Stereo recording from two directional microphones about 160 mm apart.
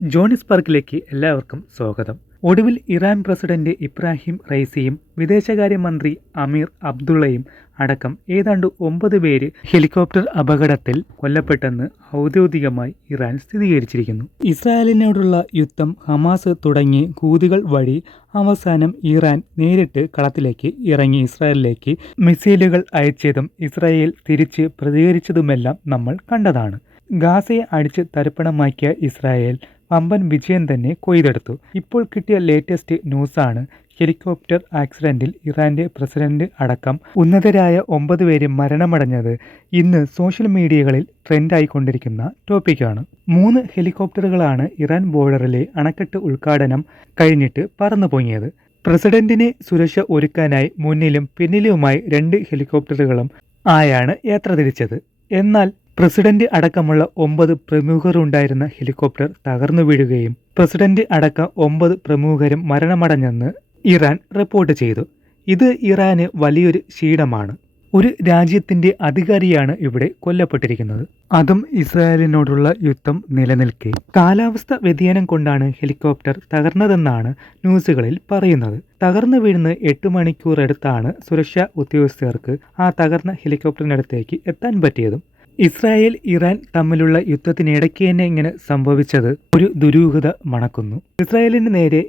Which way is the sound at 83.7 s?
30° left (ahead or behind).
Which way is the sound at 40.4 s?
Centre (ahead or behind).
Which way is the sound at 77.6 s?
5° left (ahead or behind).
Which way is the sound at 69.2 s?
5° left (ahead or behind).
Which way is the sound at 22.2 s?
10° left (ahead or behind).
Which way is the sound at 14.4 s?
40° left (ahead or behind).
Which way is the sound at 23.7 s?
10° left (ahead or behind).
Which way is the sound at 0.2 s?
10° left (ahead or behind).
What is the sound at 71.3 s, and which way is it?
Speech, 20° left (ahead or behind).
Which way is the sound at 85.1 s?
10° left (ahead or behind).